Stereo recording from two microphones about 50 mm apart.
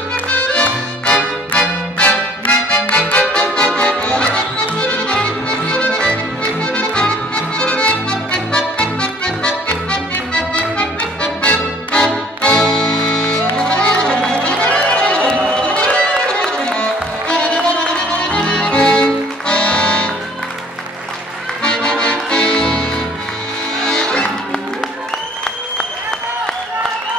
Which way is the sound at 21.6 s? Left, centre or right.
Centre.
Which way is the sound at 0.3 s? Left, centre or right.
Left.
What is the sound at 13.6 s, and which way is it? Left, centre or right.
Music, left.